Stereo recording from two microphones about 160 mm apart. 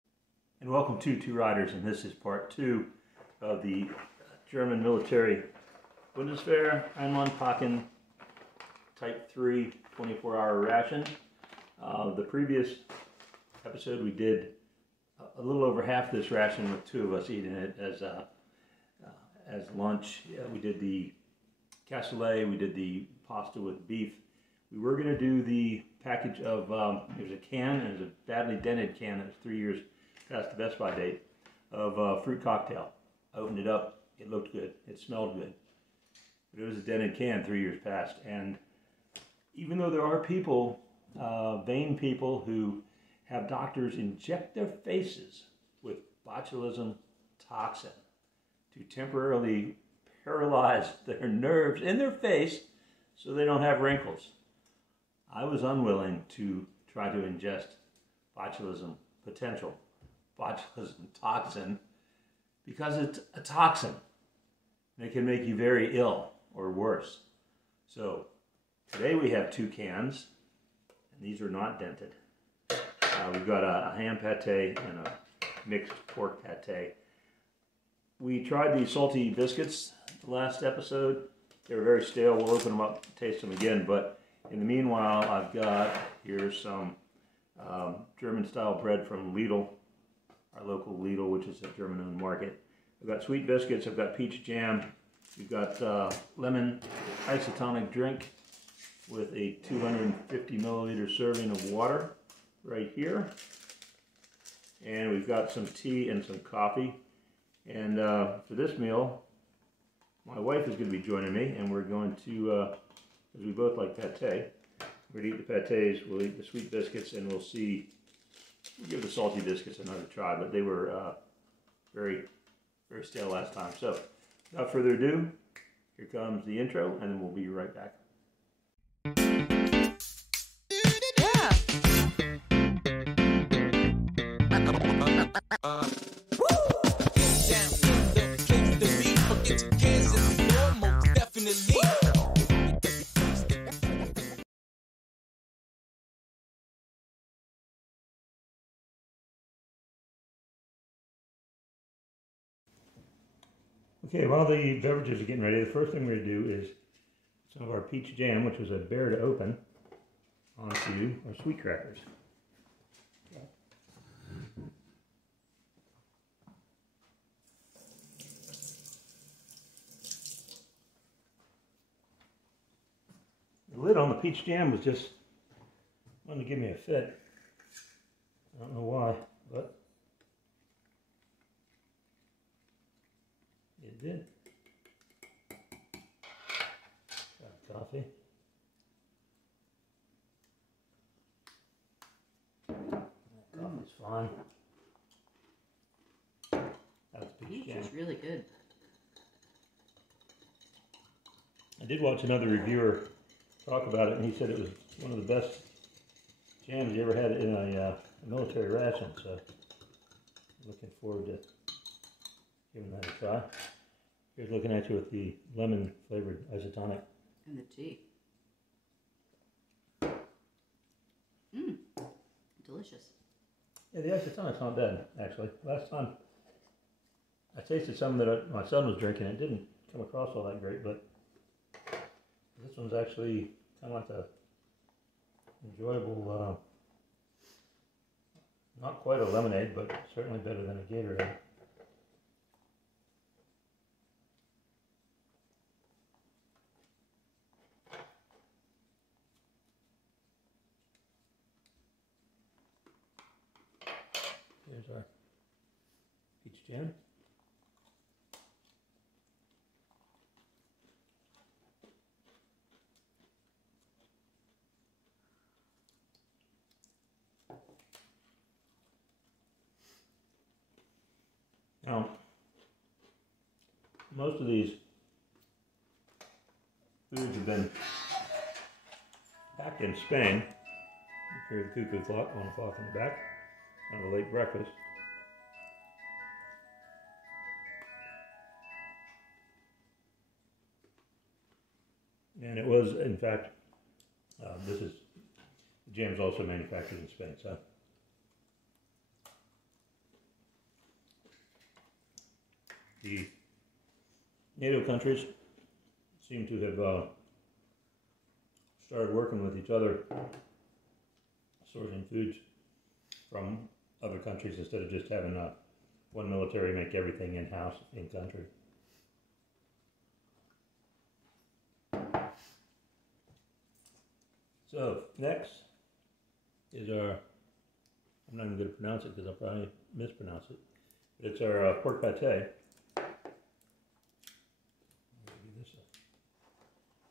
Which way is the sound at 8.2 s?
10° left (ahead or behind).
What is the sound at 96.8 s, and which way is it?
Speech, 30° right (ahead or behind).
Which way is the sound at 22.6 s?
Centre (ahead or behind).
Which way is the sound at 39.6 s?
Centre (ahead or behind).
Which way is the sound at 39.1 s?
10° left (ahead or behind).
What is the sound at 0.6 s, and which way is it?
Speech, centre (ahead or behind).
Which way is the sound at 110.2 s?
Centre (ahead or behind).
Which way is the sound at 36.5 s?
Centre (ahead or behind).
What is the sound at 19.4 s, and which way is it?
Speech, centre (ahead or behind).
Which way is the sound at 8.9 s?
Centre (ahead or behind).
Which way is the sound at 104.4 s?
Centre (ahead or behind).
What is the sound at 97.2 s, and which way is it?
Speech, centre (ahead or behind).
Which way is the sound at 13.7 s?
Centre (ahead or behind).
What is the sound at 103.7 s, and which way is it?
Typewriter, 5° right (ahead or behind).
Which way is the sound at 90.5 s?
Centre (ahead or behind).